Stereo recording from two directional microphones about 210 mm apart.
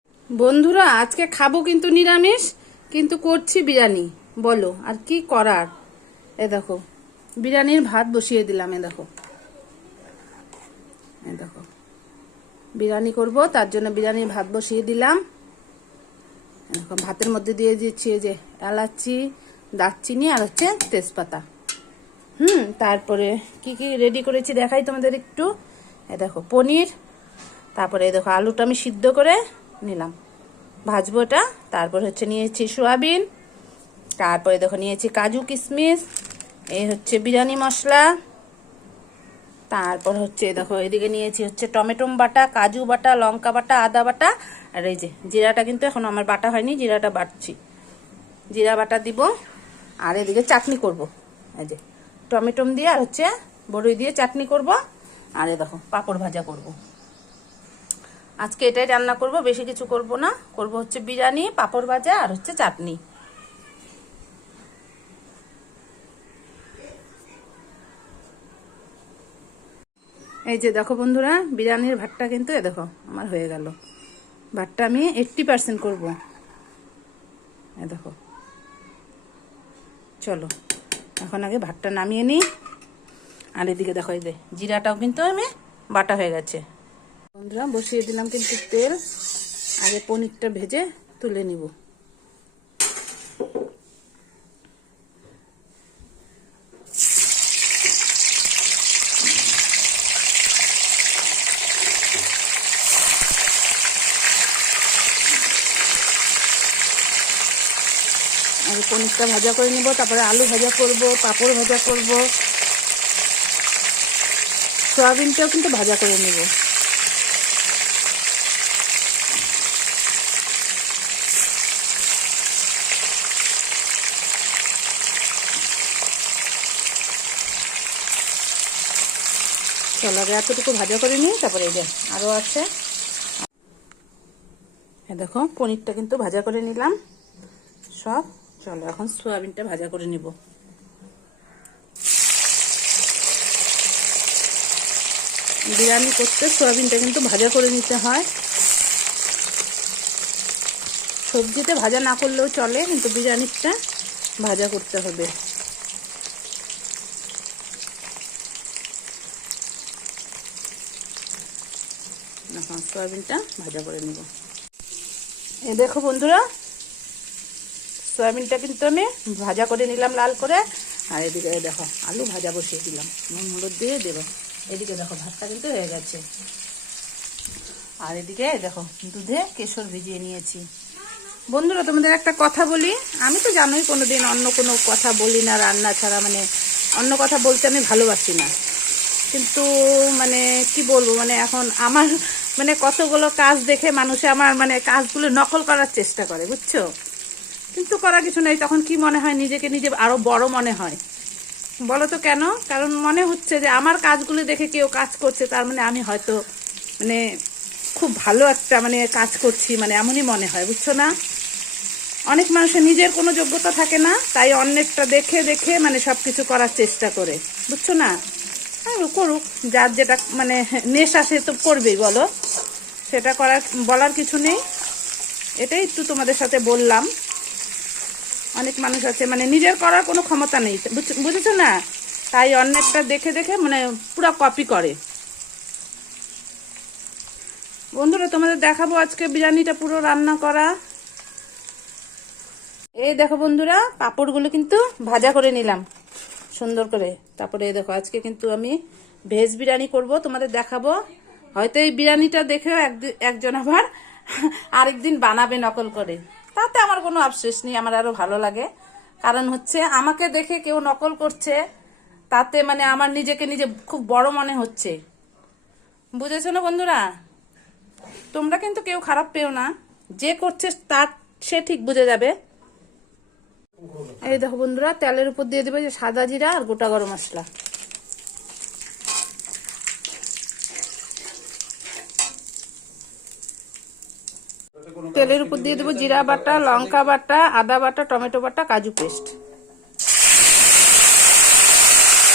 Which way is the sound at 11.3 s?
15° left (ahead or behind).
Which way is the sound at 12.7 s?
20° left (ahead or behind).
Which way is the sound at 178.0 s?
5° left (ahead or behind).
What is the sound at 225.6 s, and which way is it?
Speech, 5° left (ahead or behind).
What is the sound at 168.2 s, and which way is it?
Sizzle, 5° left (ahead or behind).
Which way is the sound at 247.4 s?
15° left (ahead or behind).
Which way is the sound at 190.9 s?
5° left (ahead or behind).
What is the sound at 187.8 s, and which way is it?
Sizzle, centre (ahead or behind).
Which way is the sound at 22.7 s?
15° left (ahead or behind).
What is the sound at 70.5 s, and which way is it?
A woman's voice, 5° left (ahead or behind).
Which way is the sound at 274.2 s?
15° left (ahead or behind).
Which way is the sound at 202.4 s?
5° left (ahead or behind).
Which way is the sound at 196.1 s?
20° left (ahead or behind).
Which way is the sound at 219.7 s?
10° left (ahead or behind).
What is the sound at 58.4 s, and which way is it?
A woman's voice, centre (ahead or behind).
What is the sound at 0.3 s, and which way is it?
A woman's voice, 5° left (ahead or behind).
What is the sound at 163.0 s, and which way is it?
Frying, 20° left (ahead or behind).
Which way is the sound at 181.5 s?
10° left (ahead or behind).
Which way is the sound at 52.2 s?
10° left (ahead or behind).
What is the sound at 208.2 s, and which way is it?
Speech, 10° left (ahead or behind).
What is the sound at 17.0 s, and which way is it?
A woman's voice, 15° left (ahead or behind).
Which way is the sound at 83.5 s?
5° left (ahead or behind).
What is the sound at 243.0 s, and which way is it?
A woman's voice, 15° left (ahead or behind).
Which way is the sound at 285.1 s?
10° left (ahead or behind).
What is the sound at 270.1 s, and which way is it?
A woman's voice, centre (ahead or behind).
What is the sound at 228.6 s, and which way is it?
Speech, 10° left (ahead or behind).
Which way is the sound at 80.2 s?
10° left (ahead or behind).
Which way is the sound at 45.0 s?
10° left (ahead or behind).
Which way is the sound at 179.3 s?
10° left (ahead or behind).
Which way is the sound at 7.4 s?
25° left (ahead or behind).